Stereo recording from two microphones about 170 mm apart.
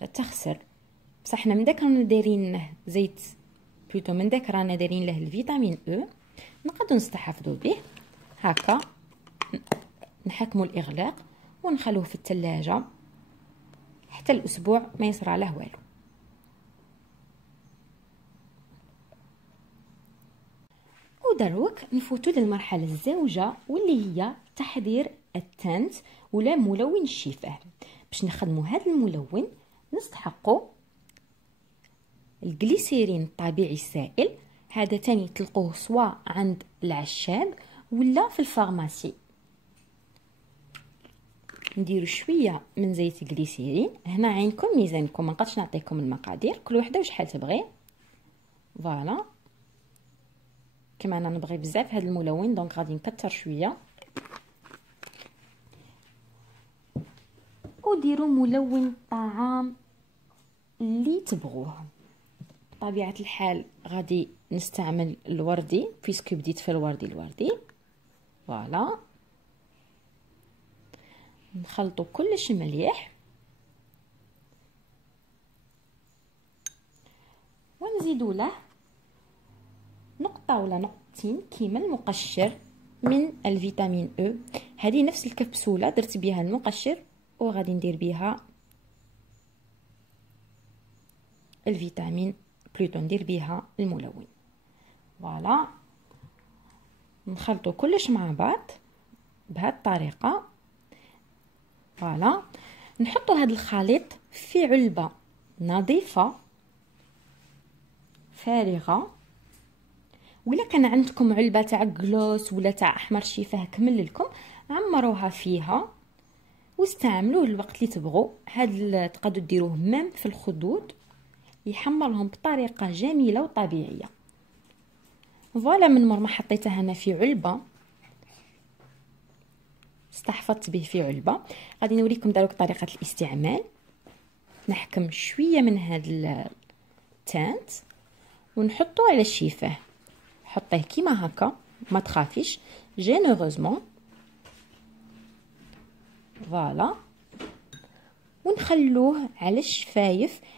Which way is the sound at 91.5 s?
40° right (ahead or behind).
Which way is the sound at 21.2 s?
35° right (ahead or behind).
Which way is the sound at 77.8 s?
30° right (ahead or behind).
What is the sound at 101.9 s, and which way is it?
Speech, 40° right (ahead or behind).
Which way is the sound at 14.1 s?
40° right (ahead or behind).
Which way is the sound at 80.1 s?
50° right (ahead or behind).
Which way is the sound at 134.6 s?
40° right (ahead or behind).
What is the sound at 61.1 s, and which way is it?
Speech, 30° right (ahead or behind).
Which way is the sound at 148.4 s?
35° right (ahead or behind).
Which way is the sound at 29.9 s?
25° right (ahead or behind).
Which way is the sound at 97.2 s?
40° right (ahead or behind).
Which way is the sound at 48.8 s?
35° right (ahead or behind).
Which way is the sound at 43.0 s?
40° right (ahead or behind).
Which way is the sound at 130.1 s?
35° right (ahead or behind).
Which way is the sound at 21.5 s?
35° right (ahead or behind).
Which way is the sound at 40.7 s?
40° right (ahead or behind).